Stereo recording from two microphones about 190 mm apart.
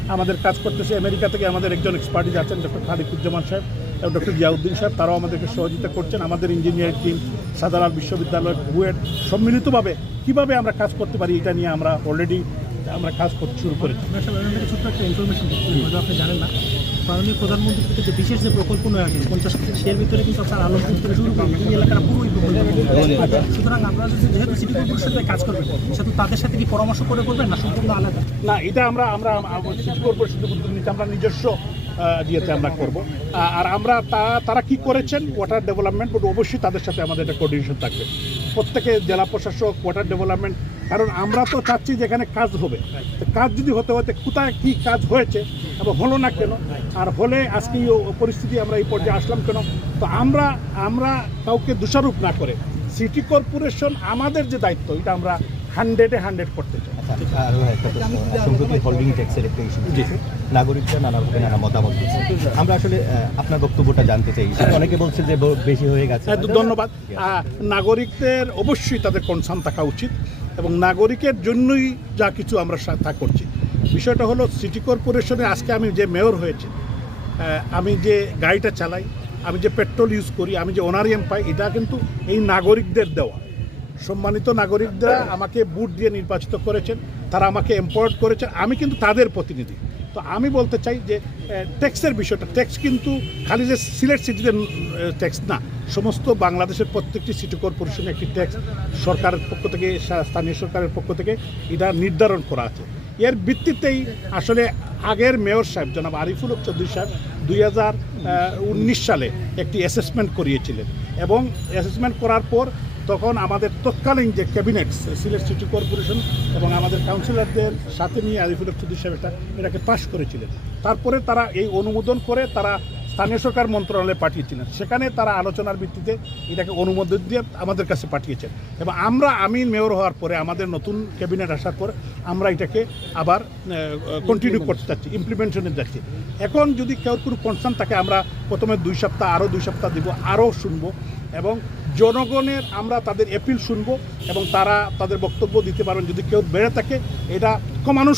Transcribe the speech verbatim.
আমাদের কাজ করতেছে। আমেরিকা থেকে আমাদের একজন এক্সপার্টিস আছেন ডক্টর খালিকুজ্জামান সাহেব এবং ডক্টর জিয়াউদ্দিন সাহেব, তারাও আমাদেরকে সহযোগিতা করছেন। আমাদের ইঞ্জিনিয়ারিং টিম, শাহজালাল বিশ্ববিদ্যালয়, বুয়েট সম্মিলিতভাবে কীভাবে আমরা কাজ করতে পারি এটা নিয়ে আমরা অলরেডি আমরা কাজ করতে শুরু করেছি। ছোট্ট একটা ইনফরমেশন হয়তো আপনি জানেন না, মাননীয় প্রধানমন্ত্রী থেকে যে বিশেষ যে প্রকল্প নয় আসে পঞ্চাশ কোটি, এর ভিতরে কিন্তু আপনার আলমপুর থেকে শুরু করে এই এলাকার পুরোই প্রকল্প। সুতরাং আপনারা যেহেতু সিটি কর্পোরেশনের সাথে কাজ করবেন, সেহেতু তাদের সাথে কি পরামর্শ করে করবেন না সম্পূর্ণ আলাদা? না, এটা আমরা আমরা সিটি কর্পোরেশনের উদ্যোগ নিতে আমরা নিজস্ব দিয়েতে আমরা করব। আর আমরা তা তারা কি করেছেন ওয়াটার ডেভেলপমেন্ট, বাট অবশ্যই তাদের সাথে আমাদের একটা কোঅর্ডিনেশন থাকবে প্রত্যেকে, জেলা প্রশাসক, ওয়াটার ডেভেলপমেন্ট। কারণ আমরা তো চাচ্ছি যেখানে কাজ হবে, কাজ যদি হতে হতে কোথায় কী কাজ হয়েছে এবং হলো না কেন, আর হলে আজকে এই পরিস্থিতি আমরা এই পর্যায়ে আসলাম কেন, তো আমরা আমরা কাউকে দোষারোপ না করে সিটি কর্পোরেশন আমাদের যে দায়িত্ব এটা আমরা হান্ড্রেডে হান্ড্রেড করতে চাই। সম্প্রতি হোল্ডিং ট্যাক্সের একটা ইস্যু দিয়েছে, নাগরিকরা নানাভাবে নানা মতামত দিচ্ছে। আমরা আসলে আপনার বক্তব্যটা জানতে চাই। অনেকে বলছে যে বেশি হয়ে গেছে। ধন্যবাদ। নাগরিকদের অবশ্যই তাদের কনসার্ন থাকা উচিত এবং নাগরিকের জন্যই যা কিছু আমরা তা করছি। বিষয়টা হলো সিটি কর্পোরেশনে আজকে আমি যে মেয়র হয়েছে, আমি যে গাড়িটা চালাই, আমি যে পেট্রোল ইউজ করি, আমি যে অনারিয়াম পাই, এটা কিন্তু এই নাগরিকদের দেওয়া। সম্মানিত নাগরিকরা আমাকে ভোট দিয়ে নির্বাচিত করেছেন, তারা আমাকে এম্পাওয়ার্ড করেছেন, আমি কিন্তু তাদের প্রতিনিধি। তো আমি বলতে চাই যে ট্যাক্সের বিষয়টা, ট্যাক্স কিন্তু খালি যে সিলেট সিটিতে ট্যাক্স না, সমস্ত বাংলাদেশের প্রত্যেকটি সিটি কর্পোরেশনে একটি ট্যাক্স সরকারের পক্ষ থেকে, স্থানীয় সরকারের পক্ষ থেকে এটা নির্ধারণ করা আছে। এর ভিত্তিতেই আসলে আগের মেয়র সাহেব জনাব আরিফুল হক চৌধুরী সাহেব দুই হাজার উনিশ সালে একটি অ্যাসেসমেন্ট করিয়েছিলেন এবং অ্যাসেসমেন্ট করার পর তখন আমাদের তৎকালীন যে ক্যাবিনেট সিলেট সিটি কর্পোরেশন এবং আমাদের কাউন্সিলরদের সাথে নিয়ে আরিফুল হক চৌধুরী সাহেব এটা এটাকে পাশ করেছিলেন। তারপরে তারা এই অনুমোদন করে তারা স্থানীয় সরকার মন্ত্রণালয়ে পাঠিয়েছিলেন, সেখানে তারা আলোচনার ভিত্তিতে এটাকে অনুমোদন দিয়ে আমাদের কাছে পাঠিয়েছেন এবং আমরা আমি মেয়র হওয়ার পরে আমাদের নতুন ক্যাবিনেট আসার পর আমরা এটাকে আবার কন্টিনিউ করতে চাচ্ছি, ইমপ্লিমেন্টেশনে যাচ্ছি। এখন যদি কেউ কোনো কনসার্ন থাকে আমরা প্রথমে দুই সপ্তাহ আরও দুই সপ্তাহ দিব, আরও শুনবো এবং জনগণের আমরা তাদের অ্যাপিল শুনবো এবং তারা তাদের বক্তব্য দিতে পারেন। যদি কেউ বেড়ে থাকে এটা কমানো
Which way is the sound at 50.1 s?
10° right (ahead or behind).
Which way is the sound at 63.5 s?
40° left (ahead or behind).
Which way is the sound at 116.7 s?
30° right (ahead or behind).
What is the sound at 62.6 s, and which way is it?
Speech, 45° left (ahead or behind).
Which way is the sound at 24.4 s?
20° left (ahead or behind).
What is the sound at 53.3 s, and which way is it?
A man's voice, 30° left (ahead or behind).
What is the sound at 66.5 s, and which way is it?
Speech, 5° left (ahead or behind).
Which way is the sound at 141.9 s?
5° left (ahead or behind).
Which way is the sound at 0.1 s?
10° right (ahead or behind).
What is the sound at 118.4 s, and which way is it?
Speech, 45° right (ahead or behind).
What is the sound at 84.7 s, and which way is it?
Speech, 20° left (ahead or behind).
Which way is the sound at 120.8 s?
20° right (ahead or behind).